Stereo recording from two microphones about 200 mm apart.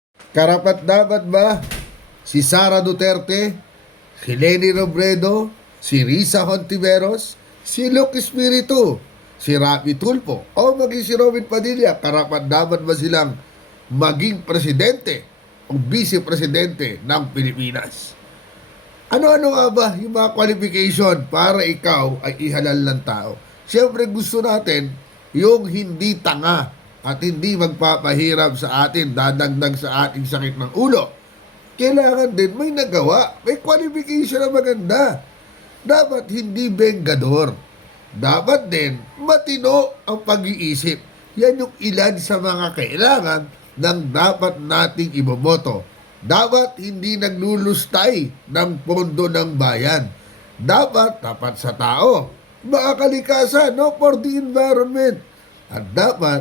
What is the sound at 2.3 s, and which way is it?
Speech, 15° right (ahead or behind).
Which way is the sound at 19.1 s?
15° right (ahead or behind).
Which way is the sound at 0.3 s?
50° right (ahead or behind).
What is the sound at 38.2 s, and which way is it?
A man's voice, 15° right (ahead or behind).